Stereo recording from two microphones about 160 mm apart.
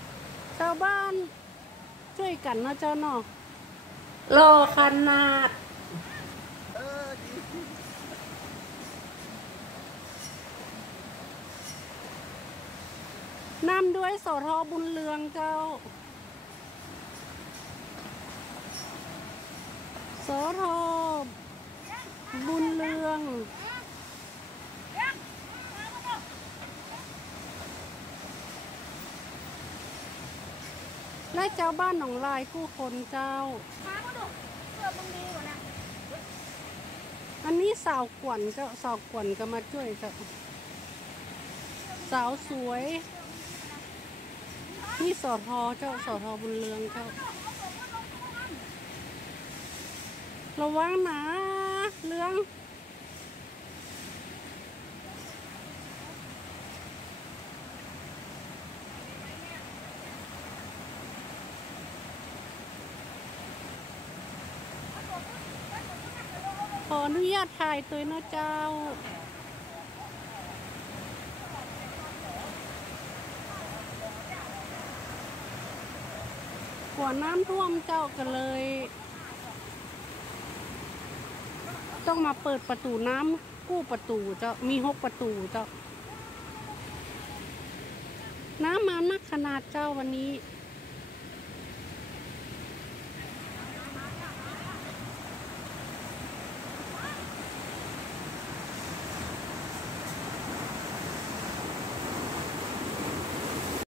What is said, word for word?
ชาวบ้านช่วยกันนะเจ้าเนาะรอขนาดนำด้วยสทบุญเรืองเจ้าสทบุญเรืองและเจ้าบ้านหนองลายกู้คนเจ้าอันนี้สาวกวนเจ้าสาวกวนก็มาช่วยเจ้าสาวสวยนี่สทเจ้าสทบุญเรืองเจ้าระวังนะเรื่องขออนุญาตถ่ายตัวนะเจ้าหัวน้ำท่วมเจ้ากันเลยต้องมาเปิดประตูน้ำกู้ประตูเจ้ามีหกประตูเจ้าน้ำมานักขนาดเจ้าวันนี้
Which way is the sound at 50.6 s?
5° right (ahead or behind).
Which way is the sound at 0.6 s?
Centre (ahead or behind).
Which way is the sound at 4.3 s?
25° right (ahead or behind).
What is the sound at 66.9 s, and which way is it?
Speech, centre (ahead or behind).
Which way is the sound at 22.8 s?
5° right (ahead or behind).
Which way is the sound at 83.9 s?
5° left (ahead or behind).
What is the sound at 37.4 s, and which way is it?
Speech, 5° right (ahead or behind).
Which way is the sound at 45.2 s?
Centre (ahead or behind).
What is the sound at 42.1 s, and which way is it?
Speech, centre (ahead or behind).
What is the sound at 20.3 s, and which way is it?
Speech, centre (ahead or behind).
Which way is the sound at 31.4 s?
Centre (ahead or behind).